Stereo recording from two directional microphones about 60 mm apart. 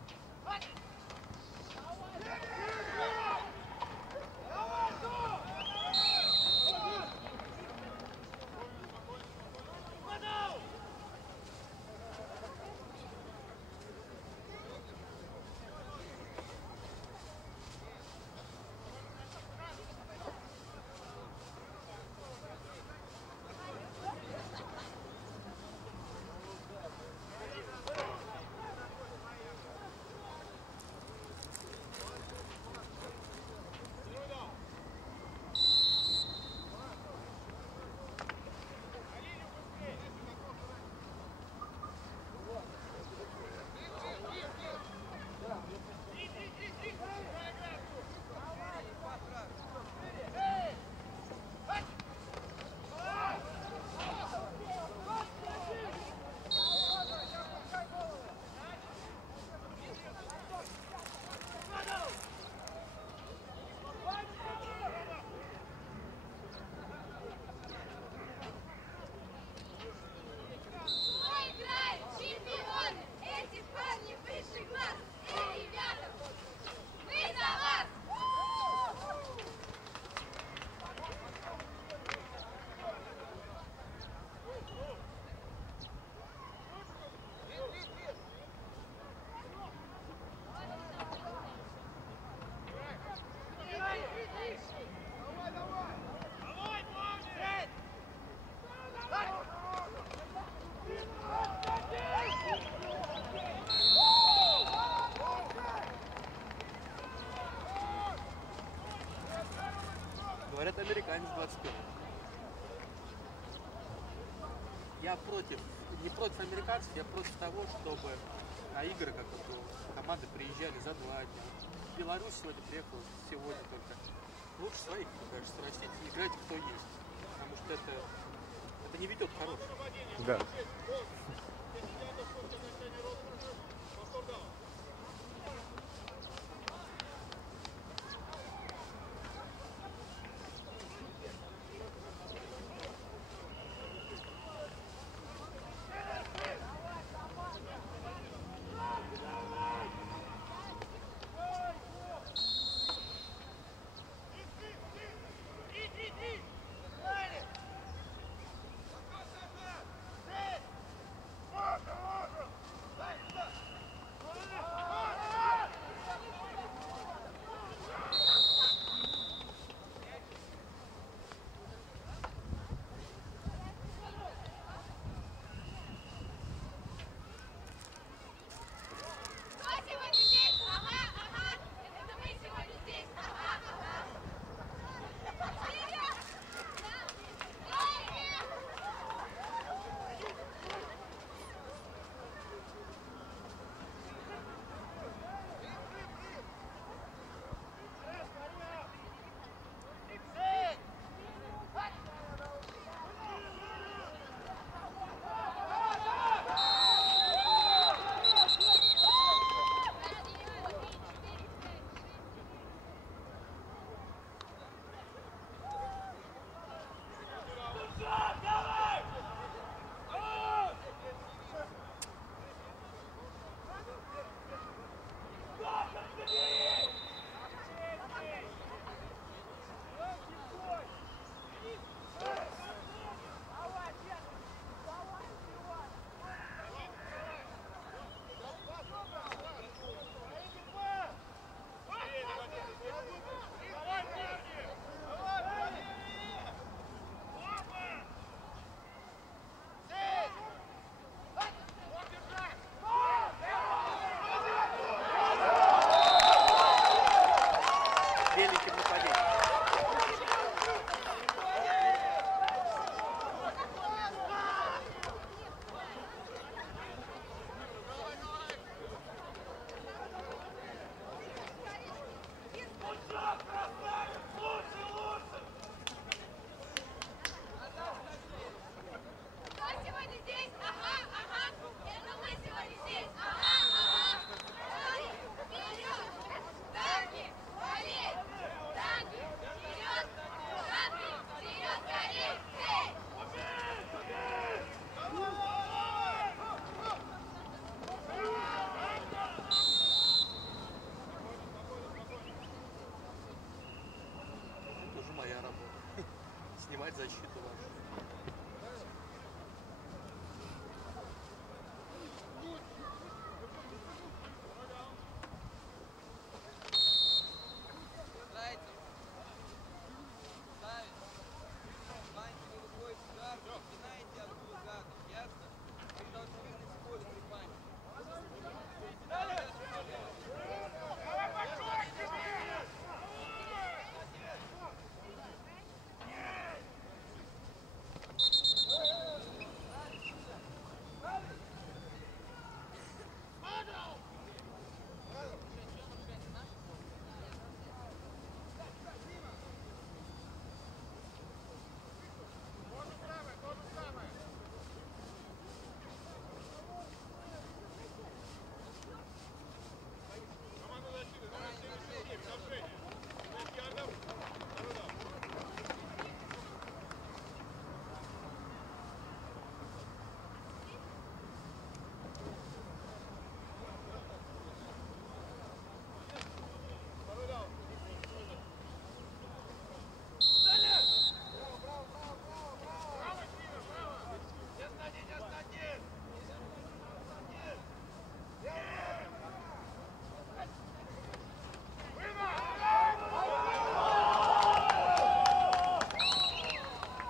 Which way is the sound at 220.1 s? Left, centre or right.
Centre.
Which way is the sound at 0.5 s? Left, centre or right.
Centre.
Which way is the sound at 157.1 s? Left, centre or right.
Centre.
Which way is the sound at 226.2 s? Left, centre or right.
Centre.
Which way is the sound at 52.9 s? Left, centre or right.
Centre.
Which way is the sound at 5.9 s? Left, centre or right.
Centre.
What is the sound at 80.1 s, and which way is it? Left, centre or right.
Run, centre.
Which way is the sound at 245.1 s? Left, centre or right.
Centre.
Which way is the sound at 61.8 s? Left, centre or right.
Right.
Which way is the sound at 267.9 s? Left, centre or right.
Centre.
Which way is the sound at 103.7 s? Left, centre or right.
Centre.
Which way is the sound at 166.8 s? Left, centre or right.
Centre.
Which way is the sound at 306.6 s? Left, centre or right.
Right.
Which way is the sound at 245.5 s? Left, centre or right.
Centre.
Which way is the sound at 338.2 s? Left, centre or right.
Centre.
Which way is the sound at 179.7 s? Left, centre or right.
Centre.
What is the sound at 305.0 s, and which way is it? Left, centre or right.
Vehicle, right.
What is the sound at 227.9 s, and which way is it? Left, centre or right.
Boat, centre.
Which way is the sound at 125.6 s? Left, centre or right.
Right.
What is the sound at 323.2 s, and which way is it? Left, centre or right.
Vehicle, centre.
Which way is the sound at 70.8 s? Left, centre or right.
Centre.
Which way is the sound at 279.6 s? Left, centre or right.
Centre.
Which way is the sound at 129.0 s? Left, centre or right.
Right.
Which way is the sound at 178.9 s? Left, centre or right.
Right.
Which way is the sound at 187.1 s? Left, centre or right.
Right.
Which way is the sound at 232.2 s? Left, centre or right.
Centre.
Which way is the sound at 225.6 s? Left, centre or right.
Centre.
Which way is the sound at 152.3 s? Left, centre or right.
Centre.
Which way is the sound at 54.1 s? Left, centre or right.
Centre.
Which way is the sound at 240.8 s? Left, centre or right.
Centre.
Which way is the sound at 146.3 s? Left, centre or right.
Centre.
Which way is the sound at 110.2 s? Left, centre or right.
Right.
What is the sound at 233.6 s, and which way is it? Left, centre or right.
Boat, centre.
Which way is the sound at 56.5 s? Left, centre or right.
Centre.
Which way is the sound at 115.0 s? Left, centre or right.
Right.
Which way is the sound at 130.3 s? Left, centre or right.
Right.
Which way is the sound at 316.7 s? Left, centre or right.
Centre.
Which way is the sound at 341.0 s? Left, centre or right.
Centre.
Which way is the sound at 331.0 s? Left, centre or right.
Centre.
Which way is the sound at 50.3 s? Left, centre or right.
Centre.